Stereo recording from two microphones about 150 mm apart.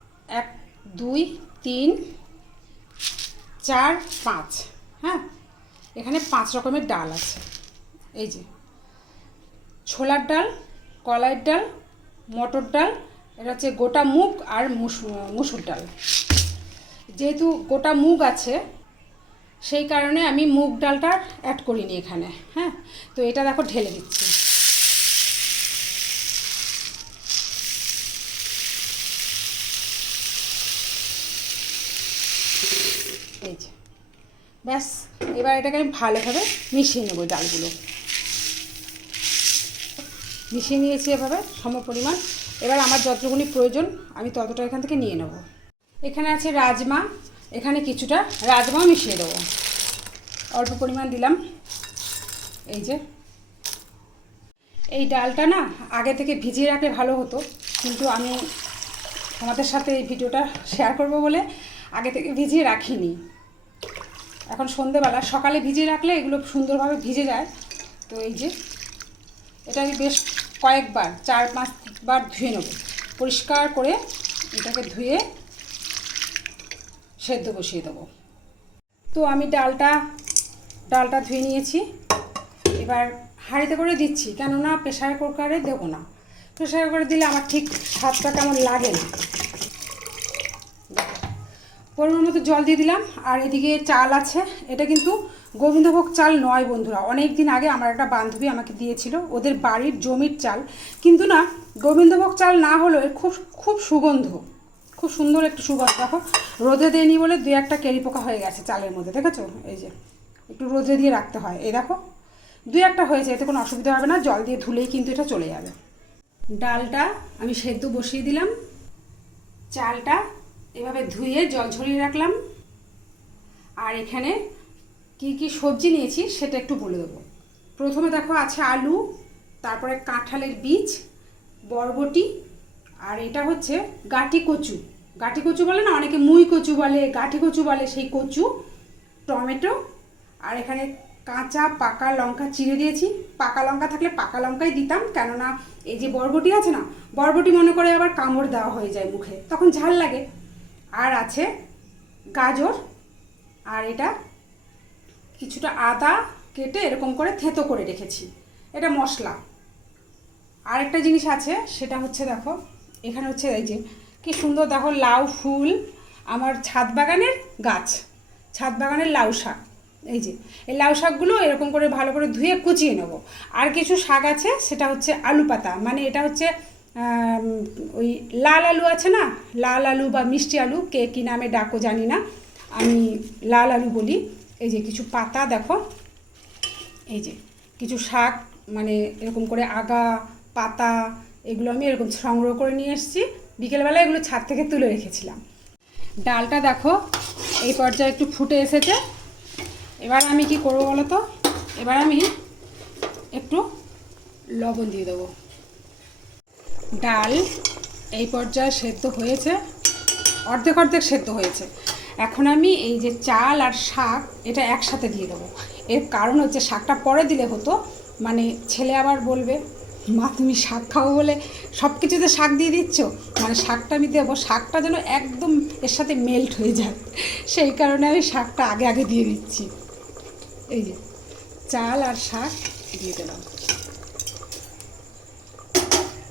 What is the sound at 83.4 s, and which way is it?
A woman's voice, centre (ahead or behind).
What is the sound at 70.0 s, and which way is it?
Dishes, centre (ahead or behind).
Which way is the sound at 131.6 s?
5° left (ahead or behind).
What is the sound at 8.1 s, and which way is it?
A woman's voice, 35° left (ahead or behind).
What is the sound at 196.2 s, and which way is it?
Speech, centre (ahead or behind).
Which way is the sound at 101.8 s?
5° left (ahead or behind).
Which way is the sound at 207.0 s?
Centre (ahead or behind).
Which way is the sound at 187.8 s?
Centre (ahead or behind).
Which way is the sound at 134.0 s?
Centre (ahead or behind).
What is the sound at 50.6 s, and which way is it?
Speech, centre (ahead or behind).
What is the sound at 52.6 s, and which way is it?
Speech, 5° left (ahead or behind).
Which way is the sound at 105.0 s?
5° left (ahead or behind).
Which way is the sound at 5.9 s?
Centre (ahead or behind).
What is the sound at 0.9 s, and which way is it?
A woman's voice, centre (ahead or behind).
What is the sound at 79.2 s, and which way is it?
A woman's voice, centre (ahead or behind).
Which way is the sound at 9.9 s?
Centre (ahead or behind).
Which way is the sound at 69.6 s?
10° left (ahead or behind).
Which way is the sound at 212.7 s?
Centre (ahead or behind).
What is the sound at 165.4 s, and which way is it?
A woman's voice, 5° left (ahead or behind).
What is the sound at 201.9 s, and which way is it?
Speech, 5° left (ahead or behind).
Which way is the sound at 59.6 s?
10° left (ahead or behind).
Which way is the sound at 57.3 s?
Centre (ahead or behind).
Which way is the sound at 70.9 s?
5° left (ahead or behind).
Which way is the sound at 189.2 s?
5° left (ahead or behind).